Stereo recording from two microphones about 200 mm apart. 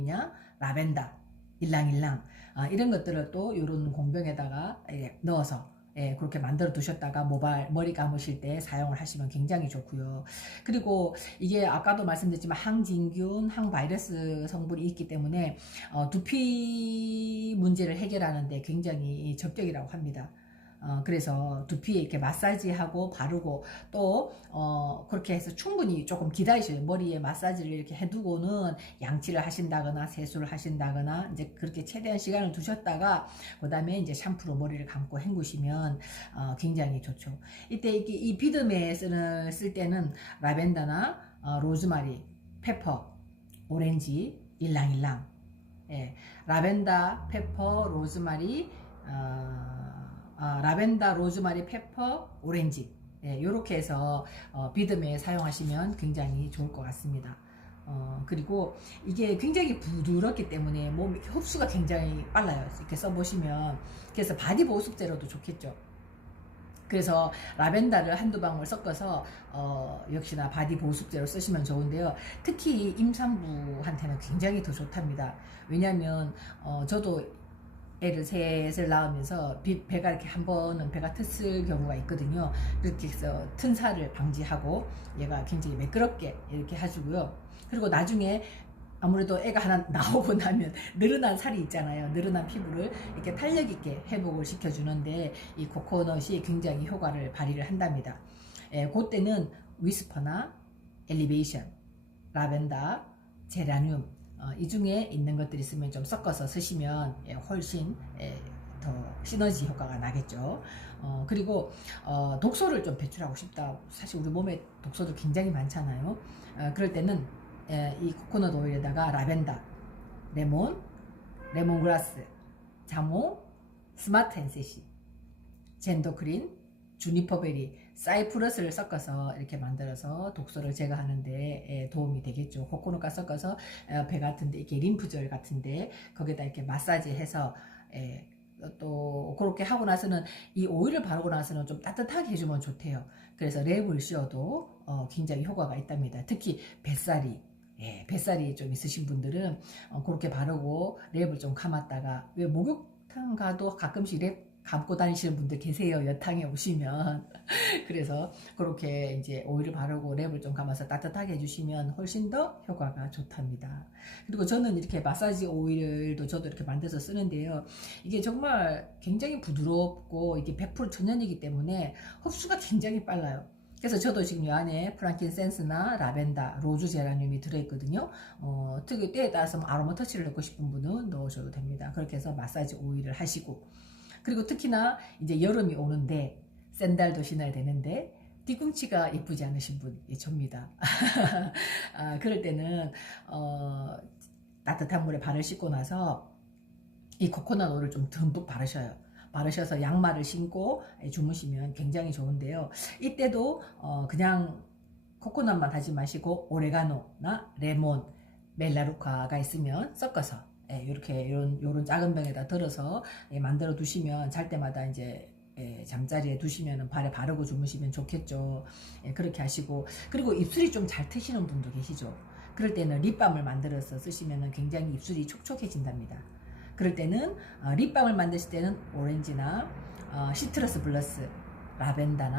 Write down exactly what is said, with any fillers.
라벤더, 일랑일랑 아, 이런 것들을 또 이런 공병에다가 예, 넣어서 예, 그렇게 만들어 두셨다가 모발 머리 감으실 때 사용을 하시면 굉장히 좋고요. 그리고 이게 아까도 말씀드렸지만 항진균, 항바이러스 성분이 있기 때문에 어, 두피 문제를 해결하는데 굉장히 적격이라고 합니다. 어, 그래서 두피에 이렇게 마사지하고 바르고 또 어, 그렇게 해서 충분히 조금 기다리셔요. 머리에 마사지를 이렇게 해두고는 양치를 하신다거나 세수를 하신다거나 이제 그렇게 최대한 시간을 두셨다가 그 다음에 이제 샴푸로 머리를 감고 헹구시면 어, 굉장히 좋죠. 이때 이렇게 이 비듬에 쓸 때는 라벤더나 어, 로즈마리, 페퍼, 오렌지, 일랑일랑 예, 라벤더, 페퍼, 로즈마리 어, 어, 라벤더, 로즈마리, 페퍼, 오렌지 예, 이렇게 해서 어, 비듬에 사용하시면 굉장히 좋을 것 같습니다. 어, 그리고 이게 굉장히 부드럽기 때문에 몸 흡수가 굉장히 빨라요. 이렇게 써보시면. 그래서 바디 보습제로도 좋겠죠. 그래서 라벤더를 한두 방울 섞어서 어, 역시나 바디 보습제로 쓰시면 좋은데요. 특히 임산부한테는 굉장히 더 좋답니다. 왜냐하면 어, 저도 애를 셋을 낳으면서 비, 배가 이렇게 한 번은 배가 트을 경우가 있거든요. 그렇게 해서 튼살을 방지하고 얘가 굉장히 매끄럽게 이렇게 해주고요. 그리고 나중에 아무래도 애가 하나 나오고 나면 늘어난 살이 있잖아요. 늘어난 피부를 이렇게 탄력 있게 회복을 시켜주는데 이 코코넛이 굉장히 효과를 발휘를 한답니다. 예, 그때는 위스퍼나 엘리베이션, 라벤더, 제라늄 어, 이 중에 있는 것들이 있으면 좀 섞어서 쓰시면 예, 훨씬 예, 더 시너지 효과가 나겠죠. 어, 그리고 어, 독소를 좀 배출하고 싶다. 사실 우리 몸에 독소도 굉장히 많잖아요. 어, 그럴 때는 예, 이 코코넛 오일에다가 라벤더, 레몬, 레몬그라스, 자몽, 스마트 앤셋이, 젠더크린, 주니퍼베리, 사이프러스를 섞어서 이렇게 만들어서 독소를 제거하는데 도움이 되겠죠. 코코넛과 섞어서 배 같은데 이렇게 림프절 같은데 거기다 이렇게 마사지해서 또 그렇게 하고 나서는 이 오일을 바르고 나서는 좀 따뜻하게 해주면 좋대요. 그래서 랩을 씌워도 어 굉장히 효과가 있답니다. 특히 뱃살이 예, 뱃살이 좀 있으신 분들은 어 그렇게 바르고 랩을 좀 감았다가 왜 목욕탕 가도 가끔씩 랩 감고 다니시는 분들 계세요. 여탕에 오시면. 그래서 그렇게 이제 오일을 바르고 랩을 좀 감아서 따뜻하게 해주시면 훨씬 더 효과가 좋답니다. 그리고 저는 이렇게 마사지 오일도 저도 이렇게 만들어서 쓰는데요. 이게 정말 굉장히 부드럽고 이게 백 퍼센트 천연이기 때문에 흡수가 굉장히 빨라요. 그래서 저도 지금 이 안에 프랑킨센스나 라벤더, 로즈 제라늄이 들어있거든요. 어, 특히 때에 따라서 아로마 터치를 넣고 싶은 분은 넣으셔도 됩니다. 그렇게 해서 마사지 오일을 하시고 그리고 특히나 이제 여름이 오는데 샌들도 신어야 되는데 뒤꿈치가 예쁘지 않으신 분, 예, 접니다. 아, 그럴 때는 어, 따뜻한 물에 발을 씻고 나서 이 코코넛 오일을 좀 듬뿍 바르셔요. 바르셔서 양말을 신고 주무시면 굉장히 좋은데요. 이때도 어, 그냥 코코넛만 하지 마시고 오레가노나 레몬, 멜라루카가 있으면 섞어서 예, 이렇게 이런 요런 작은 병에다 들어서 예, 만들어 두시면 잘 때마다 이제 예, 잠자리에 두시면 발에 바르고 주무시면 좋겠죠. 예, 그렇게 하시고 그리고 입술이 좀 잘 트시는 분도 계시죠. 그럴 때는 립밤을 만들어서 쓰시면 굉장히 입술이 촉촉해진답니다. 그럴 때는 어, 립밤을 만드실 때는 오렌지나 어, 시트러스 블러스, 라벤더나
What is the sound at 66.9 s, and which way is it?
A woman's voice, 50° left (ahead or behind).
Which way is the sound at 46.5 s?
50° left (ahead or behind).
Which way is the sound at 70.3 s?
50° left (ahead or behind).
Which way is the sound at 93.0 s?
50° left (ahead or behind).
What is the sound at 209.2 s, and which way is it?
Speech, 50° left (ahead or behind).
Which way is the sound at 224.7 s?
50° left (ahead or behind).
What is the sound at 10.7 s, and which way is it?
Speech, 50° left (ahead or behind).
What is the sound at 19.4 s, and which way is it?
Speech, 50° left (ahead or behind).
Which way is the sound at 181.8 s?
50° left (ahead or behind).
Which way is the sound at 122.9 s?
50° left (ahead or behind).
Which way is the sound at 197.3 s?
55° left (ahead or behind).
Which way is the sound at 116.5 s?
50° left (ahead or behind).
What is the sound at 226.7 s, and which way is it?
Speech, 50° left (ahead or behind).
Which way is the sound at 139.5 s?
50° left (ahead or behind).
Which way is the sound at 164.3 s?
50° left (ahead or behind).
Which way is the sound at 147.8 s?
50° left (ahead or behind).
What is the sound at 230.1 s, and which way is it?
Speech, 50° left (ahead or behind).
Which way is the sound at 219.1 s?
55° left (ahead or behind).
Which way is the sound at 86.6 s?
50° left (ahead or behind).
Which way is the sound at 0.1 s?
50° left (ahead or behind).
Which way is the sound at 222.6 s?
50° left (ahead or behind).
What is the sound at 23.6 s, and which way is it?
Speech, 50° left (ahead or behind).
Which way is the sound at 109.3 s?
50° left (ahead or behind).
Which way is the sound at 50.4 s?
55° left (ahead or behind).